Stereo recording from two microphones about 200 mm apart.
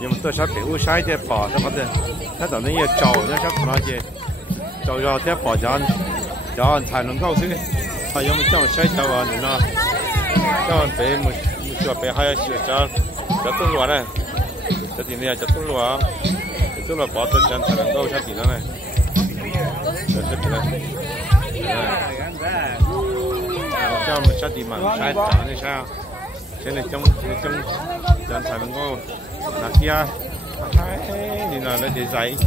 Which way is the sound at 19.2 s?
40° right (ahead or behind).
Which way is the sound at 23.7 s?
10° left (ahead or behind).